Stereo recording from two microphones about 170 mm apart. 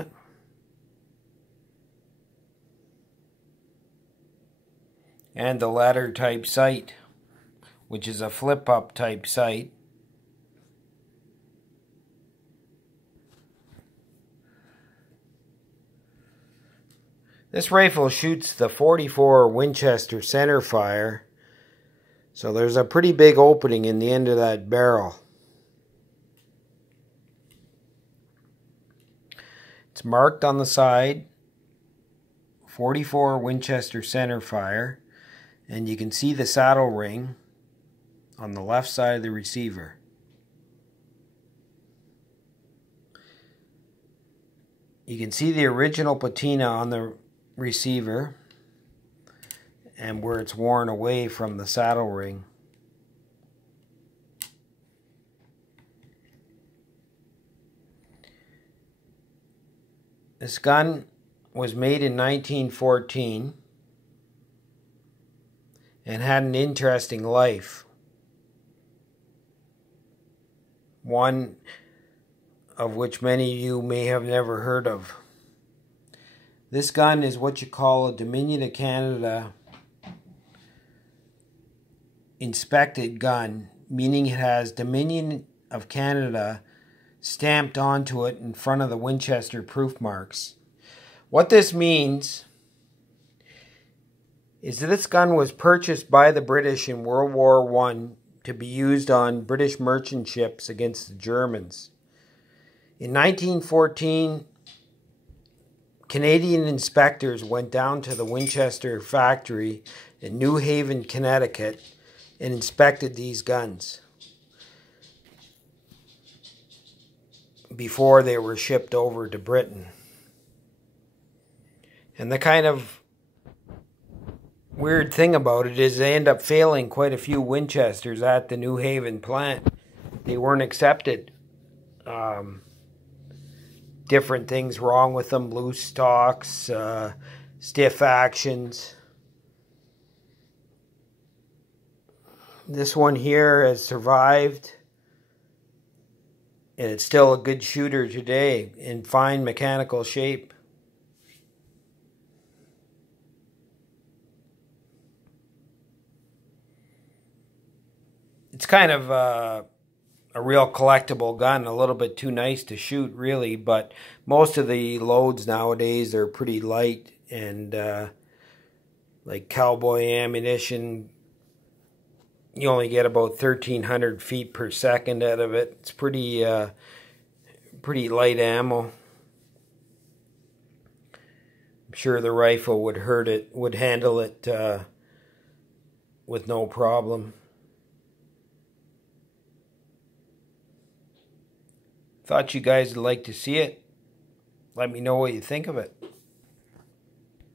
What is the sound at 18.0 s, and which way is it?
Speech, 10° right (ahead or behind).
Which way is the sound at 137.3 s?
Centre (ahead or behind).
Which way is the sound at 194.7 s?
5° left (ahead or behind).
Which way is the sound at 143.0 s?
10° left (ahead or behind).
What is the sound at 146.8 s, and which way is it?
Speech, 10° left (ahead or behind).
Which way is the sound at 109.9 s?
5° left (ahead or behind).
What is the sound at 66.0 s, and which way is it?
Speech, centre (ahead or behind).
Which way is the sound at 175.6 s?
10° left (ahead or behind).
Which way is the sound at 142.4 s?
5° left (ahead or behind).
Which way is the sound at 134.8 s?
10° left (ahead or behind).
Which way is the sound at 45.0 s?
5° left (ahead or behind).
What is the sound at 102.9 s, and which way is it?
Speech, 5° left (ahead or behind).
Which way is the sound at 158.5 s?
5° right (ahead or behind).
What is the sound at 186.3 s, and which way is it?
Speech, 15° right (ahead or behind).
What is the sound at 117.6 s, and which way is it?
Speech, 5° left (ahead or behind).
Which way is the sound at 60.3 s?
5° left (ahead or behind).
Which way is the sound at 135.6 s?
5° right (ahead or behind).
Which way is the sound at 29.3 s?
10° right (ahead or behind).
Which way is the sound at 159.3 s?
5° left (ahead or behind).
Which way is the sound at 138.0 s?
Centre (ahead or behind).